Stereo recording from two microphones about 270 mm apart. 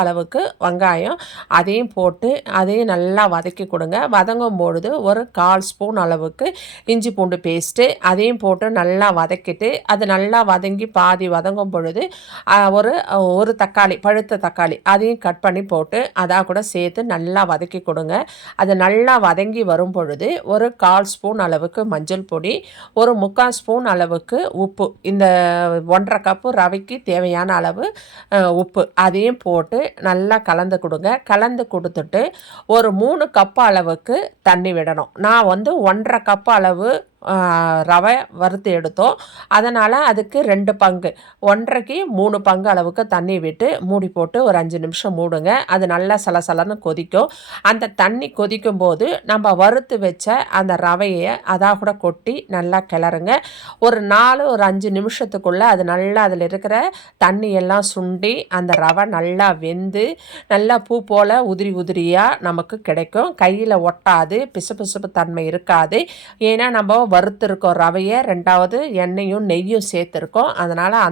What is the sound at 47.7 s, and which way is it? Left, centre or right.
Speech, centre.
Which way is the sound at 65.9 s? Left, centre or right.
Centre.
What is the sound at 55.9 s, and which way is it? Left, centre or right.
A woman's voice, right.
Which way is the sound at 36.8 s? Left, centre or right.
Centre.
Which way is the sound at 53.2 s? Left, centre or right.
Centre.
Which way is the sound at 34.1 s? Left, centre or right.
Right.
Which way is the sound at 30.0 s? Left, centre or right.
Right.